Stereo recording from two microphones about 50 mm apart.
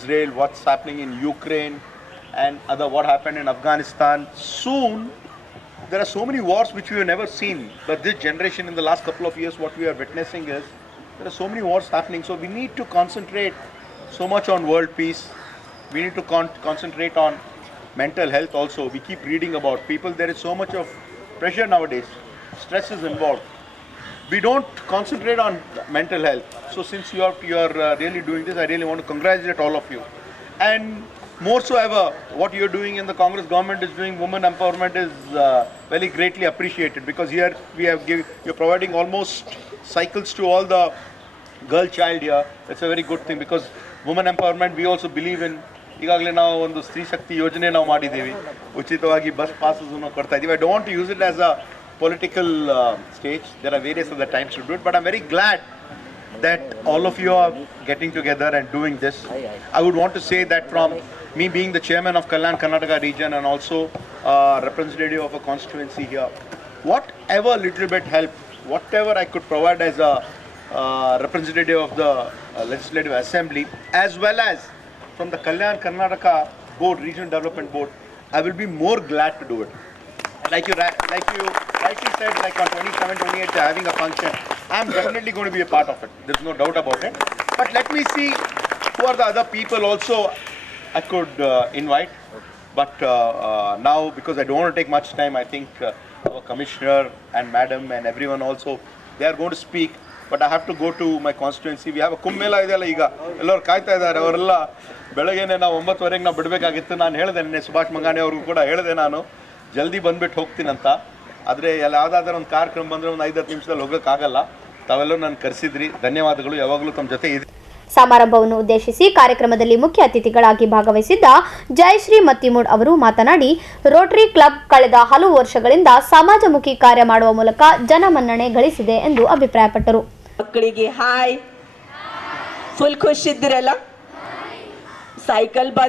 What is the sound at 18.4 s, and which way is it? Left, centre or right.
A man's voice, centre.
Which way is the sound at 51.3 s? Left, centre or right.
Centre.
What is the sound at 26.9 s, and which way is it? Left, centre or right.
Speech, centre.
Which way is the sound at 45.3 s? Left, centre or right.
Left.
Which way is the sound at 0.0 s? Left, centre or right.
Left.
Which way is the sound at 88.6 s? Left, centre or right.
Left.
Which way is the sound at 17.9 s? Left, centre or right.
Left.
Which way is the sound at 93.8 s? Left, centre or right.
Centre.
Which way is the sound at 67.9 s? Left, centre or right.
Left.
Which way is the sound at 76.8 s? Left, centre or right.
Centre.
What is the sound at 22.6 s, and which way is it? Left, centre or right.
Speech, left.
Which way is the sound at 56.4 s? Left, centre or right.
Centre.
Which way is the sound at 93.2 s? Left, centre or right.
Left.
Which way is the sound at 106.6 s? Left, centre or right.
Left.